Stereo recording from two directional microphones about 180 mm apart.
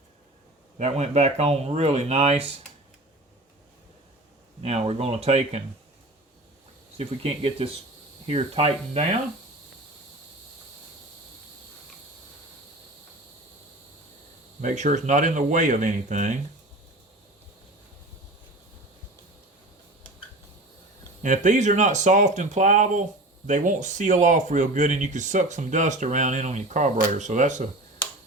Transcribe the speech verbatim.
That went back on really nice. Now we're going to take and see if we can't get this here tightened down. Make sure it's not in the way of anything. And if these are not soft and pliable, they won't seal off real good, and you can suck some dust around in on your carburetor. So that's a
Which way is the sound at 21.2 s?
45° right (ahead or behind).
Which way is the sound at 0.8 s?
40° right (ahead or behind).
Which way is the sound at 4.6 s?
35° right (ahead or behind).